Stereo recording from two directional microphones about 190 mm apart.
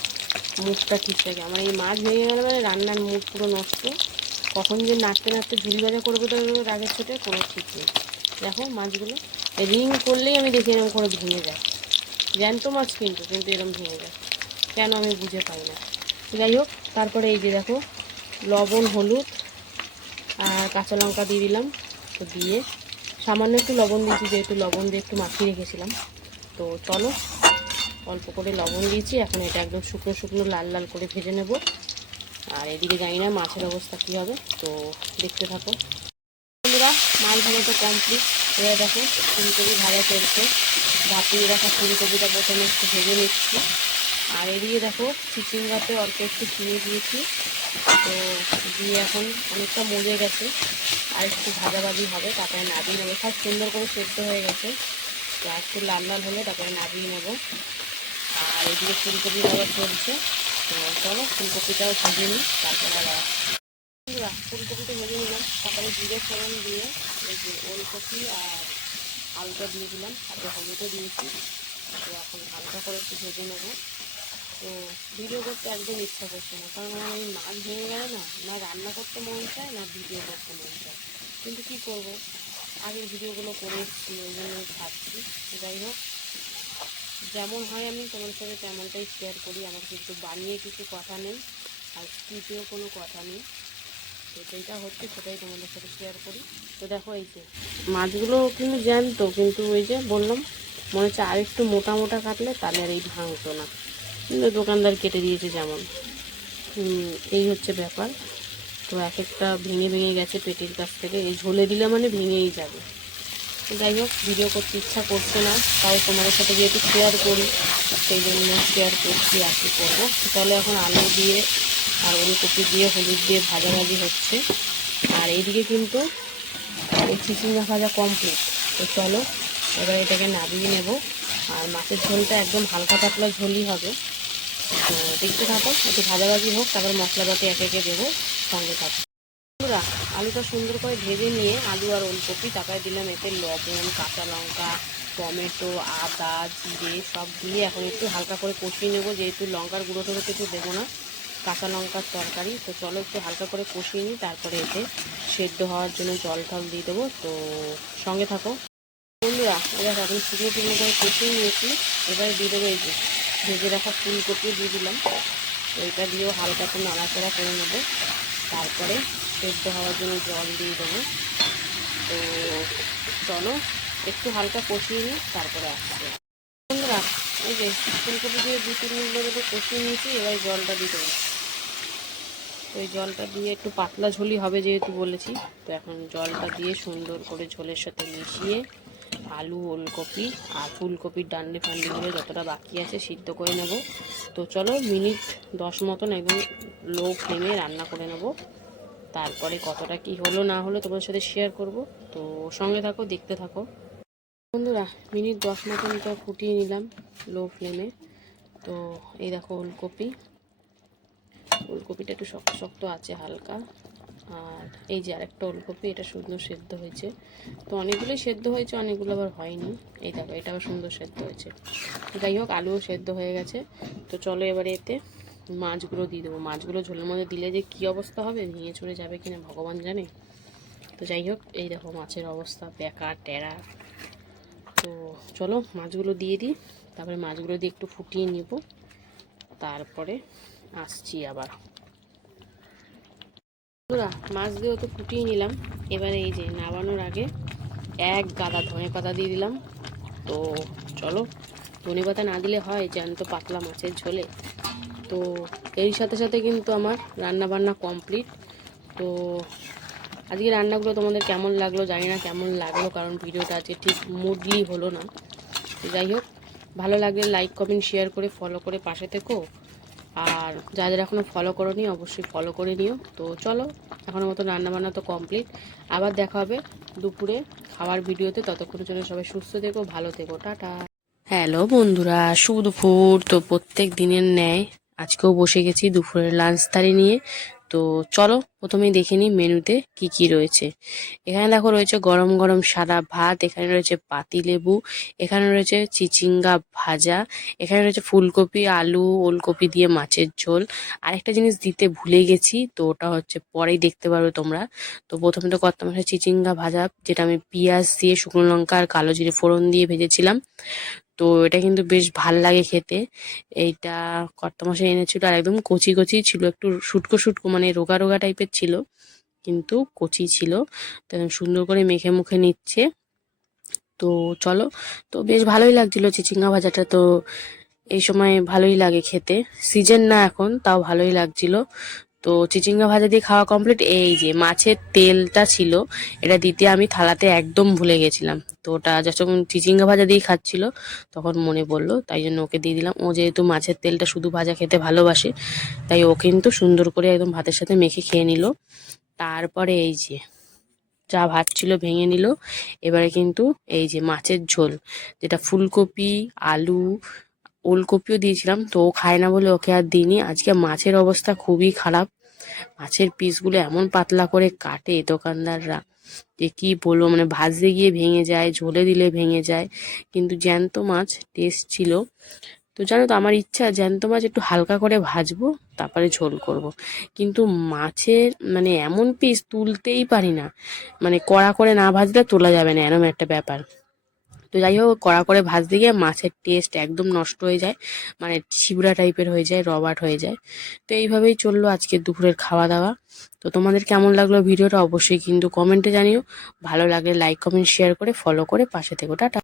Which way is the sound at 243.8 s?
15° right (ahead or behind).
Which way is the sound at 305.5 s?
5° left (ahead or behind).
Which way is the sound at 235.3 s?
20° right (ahead or behind).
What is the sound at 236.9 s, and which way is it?
Speech, 25° right (ahead or behind).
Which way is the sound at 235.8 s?
35° right (ahead or behind).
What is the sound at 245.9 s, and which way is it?
Speech, 35° right (ahead or behind).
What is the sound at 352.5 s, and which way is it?
Speech, 10° left (ahead or behind).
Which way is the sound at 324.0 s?
5° left (ahead or behind).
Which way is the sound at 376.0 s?
5° left (ahead or behind).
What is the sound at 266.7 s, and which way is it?
Speech, 25° right (ahead or behind).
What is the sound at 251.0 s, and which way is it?
Speech, 30° right (ahead or behind).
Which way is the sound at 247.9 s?
15° right (ahead or behind).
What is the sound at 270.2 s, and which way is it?
Speech, 20° right (ahead or behind).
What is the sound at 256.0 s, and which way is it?
Speech, 20° right (ahead or behind).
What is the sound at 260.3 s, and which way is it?
Speech, 20° right (ahead or behind).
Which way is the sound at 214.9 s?
20° right (ahead or behind).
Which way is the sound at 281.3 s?
10° left (ahead or behind).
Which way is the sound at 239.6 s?
25° right (ahead or behind).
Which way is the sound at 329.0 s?
10° left (ahead or behind).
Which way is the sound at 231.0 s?
35° right (ahead or behind).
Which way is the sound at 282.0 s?
5° left (ahead or behind).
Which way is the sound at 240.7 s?
25° right (ahead or behind).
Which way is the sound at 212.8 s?
25° right (ahead or behind).